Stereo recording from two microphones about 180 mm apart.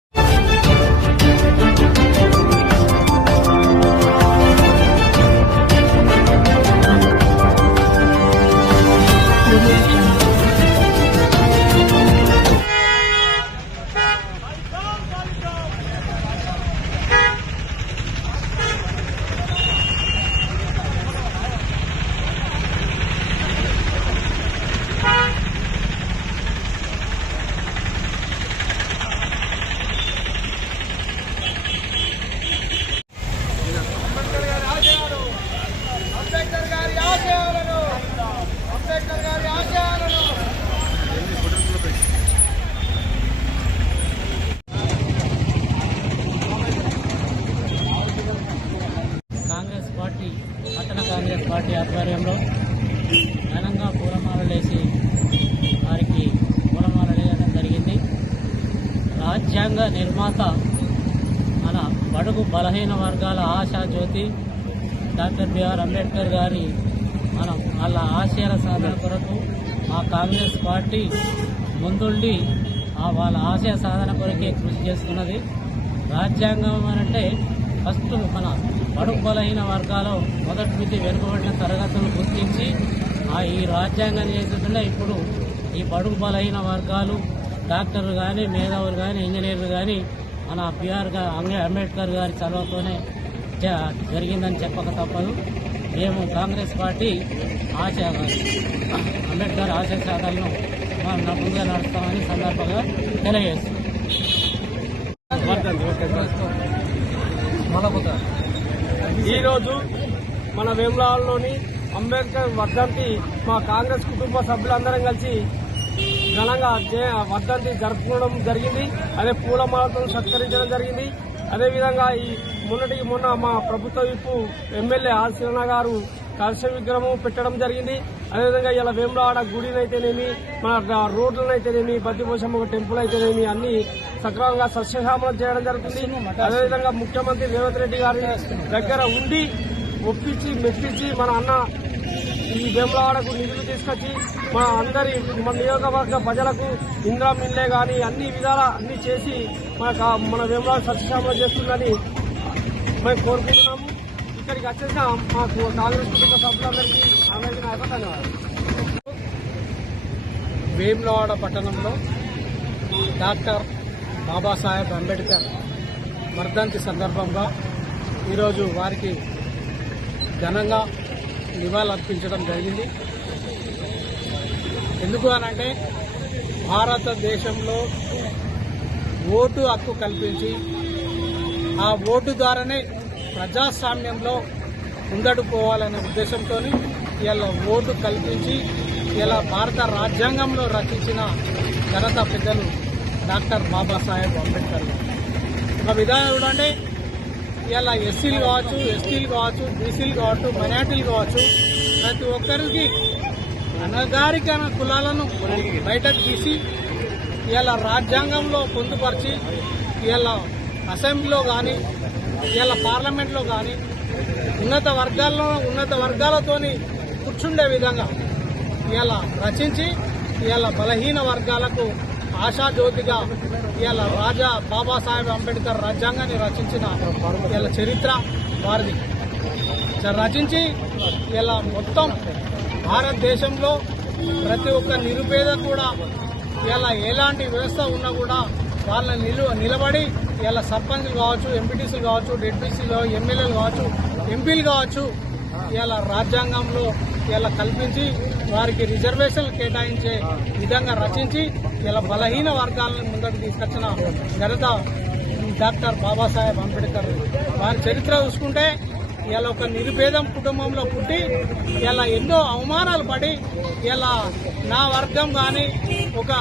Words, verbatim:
Congress party ఆధ్వర్యంలో ఘనంగా పూలమాలలేసి వారికి పూలమాలలేయడం జరిగింది. రాజ్యాంగ నిర్మాత మన బడుగు బలహీన వర్గాల ఆశా జ్యోతి డాక్టర్ బిఆర్ అంబేద్కర్ గారి మనం వాళ్ళ ఆశయాల సాధన కొరకు మా కాంగ్రెస్ పార్టీ ముందుండి వాళ్ళ ఆశయ సాధన కొరకే కృషి చేస్తున్నది. రాజ్యాంగం అంటే ఫస్ట్ మన బడుగు బలహీన వర్గాలు మొదటి నుంచి వెనుకబడిన తరగతులను గుర్తించి ఆ ఈ రాజ్యాంగాన్ని చేస్తుంటే ఇప్పుడు ఈ బడుగు బలహీన వర్గాలు డాక్టర్లు కానీ మేధావులు కానీ ఇంజనీర్లు కానీ మన బిఆర్ అంబేద్కర్ గారి చొరవతోనే జరిగిందని చెప్పక తప్పదు. మేము కాంగ్రెస్ పార్టీ ఆశ అంబేద్కర్ ఆశయ సాధనను ముందుగా నడుస్తామని సందర్భంగా తెలియజేస్తాం. ఈరోజు మన వేములవాడలోని అంబేద్కర్ వర్ధంతి మా కాంగ్రెస్ కుటుంబ సభ్యులందరం కలిసి ఘనంగా వర్ధంతి జరుపుకోవడం జరిగింది. అదే పూలమాలతో సత్కరించడం జరిగింది. అదేవిధంగా ఈ మొన్నటికి మొన్న మా ప్రభుత్వ విప్పు ఎమ్మెల్యే ఆర్ శివన్న గారు కలశ విగ్రహం పెట్టడం జరిగింది. అదేవిధంగా ఇలా వేములవాడ గుడినైతేనేమి మన రోడ్లనైతేనేమి బద్దిపోషమ్మ టెంపుల్ అయితేనేమి అన్ని సక్రమంగా సస్యశామలం చేయడం జరుగుతుంది. అదేవిధంగా ముఖ్యమంత్రి రేవంత్ రెడ్డి గారి దగ్గర ఉండి ఒప్పించి మెప్పించి మన అన్న ఈ వేములవాడకు నిధులు తీసుకొచ్చి మన అందరి మన నియోజకవర్గ ప్రజలకు ఇందిరా మిల్లే కానీ అన్ని విధాలా అన్ని చేసి మన మన వేములవాడ సస్యశామలం చేస్తుందని మేము కోరుకుంటున్నాము. ఇక్కడికి వచ్చేసిన మాకు కాంగ్రెస్ కుటుంబ సభ్యులందరికీ అందరికీ నాకు ధన్యవాదాలు. వేములవాడ పట్టణంలో డాక్టర్ బాబాసాహెబ్ అంబేద్కర్ వర్ధంతి సందర్భంగా ఈరోజు వారికి ఘనంగా నివాళులర్పించడం జరిగింది. ఎందుకు అనంటే భారతదేశంలో ఓటు హక్కు కల్పించి ఆ ఓటు ద్వారానే ప్రజాస్వామ్యంలో ముందడు పోవాలనే ఉద్దేశంతో ఇలా ఓటు కల్పించి ఇలా భారత రాజ్యాంగంలో రచించిన ఘనత పెద్దలు డాక్టర్ బాబాసాహెబ్ అంబేద్కర్ గారు. ఒక విధానం చూడండి, ఇలా ఎస్సీలు కావచ్చు, ఎస్టీలు కావచ్చు, బీసీలు కావచ్చు, మైనార్టీలు కావచ్చు, ప్రతి ఒక్కరికి అనగారిక కులాలను బయటకు తీసి ఇలా రాజ్యాంగంలో పొందుపరిచి ఇలా అసెంబ్లీలో కానీ ఇలా పార్లమెంట్లో కానీ ఉన్నత వర్గాల్లో ఉన్నత వర్గాలతోని కూర్చుండే విధంగా ఇలా రచించి ఇలా బలహీన వర్గాలకు ఆశాజ్యోతిగా ఇలా రాజా బాబాసాహెబ్ అంబేద్కర్ రాజ్యాంగాన్ని రచించిన ఇలా చరిత్ర వారిది రచించి ఇలా మొత్తం భారతదేశంలో ప్రతి ఒక్క నిరుపేద కూడా ఇలా ఎలాంటి వ్యవస్థ ఉన్నా కూడా వాళ్ళని నిలు నిలబడి ఇలా సర్పంచ్లు కావచ్చు, ఎంపీటీసీలు కావచ్చు, డెడ్పీసీలు, ఎమ్మెల్యేలు కావచ్చు, ఎంపీలు కావచ్చు, ఇలా రాజ్యాంగంలో ఇలా కల్పించి వారికి రిజర్వేషన్లు కేటాయించే విధంగా రచించి ఇలా బలహీన వర్గాలను ముందుకు తీసుకొచ్చిన ఘనత డాక్టర్ బాబాసాహెబ్ అంబేద్కర్. వారి చరిత్ర చూసుకుంటే ఇలా ఒక నిరుపేదం కుటుంబంలో పుట్టి ఇలా ఎన్నో అవమానాలు పడి ఇలా నా వర్గం కానీ ఒక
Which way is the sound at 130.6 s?
5° left (ahead or behind).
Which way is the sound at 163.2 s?
Centre (ahead or behind).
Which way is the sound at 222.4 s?
5° left (ahead or behind).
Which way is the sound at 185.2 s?
5° left (ahead or behind).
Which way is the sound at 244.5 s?
5° left (ahead or behind).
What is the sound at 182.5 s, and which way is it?
Speech, 5° left (ahead or behind).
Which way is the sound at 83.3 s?
Centre (ahead or behind).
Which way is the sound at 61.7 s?
Centre (ahead or behind).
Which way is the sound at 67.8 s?
Centre (ahead or behind).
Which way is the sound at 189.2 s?
5° left (ahead or behind).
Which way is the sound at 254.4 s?
5° left (ahead or behind).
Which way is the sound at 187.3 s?
5° left (ahead or behind).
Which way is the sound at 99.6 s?
Centre (ahead or behind).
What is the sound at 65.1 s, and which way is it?
Speech, centre (ahead or behind).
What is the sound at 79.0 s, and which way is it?
Speech, centre (ahead or behind).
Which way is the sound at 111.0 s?
10° left (ahead or behind).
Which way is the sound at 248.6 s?
10° left (ahead or behind).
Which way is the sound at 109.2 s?
5° left (ahead or behind).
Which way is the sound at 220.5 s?
Centre (ahead or behind).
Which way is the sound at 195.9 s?
Centre (ahead or behind).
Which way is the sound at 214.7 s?
5° left (ahead or behind).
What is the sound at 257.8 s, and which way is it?
Speech, 5° left (ahead or behind).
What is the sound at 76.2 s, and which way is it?
Speech, centre (ahead or behind).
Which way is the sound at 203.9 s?
5° left (ahead or behind).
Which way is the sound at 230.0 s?
Centre (ahead or behind).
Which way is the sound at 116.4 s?
10° left (ahead or behind).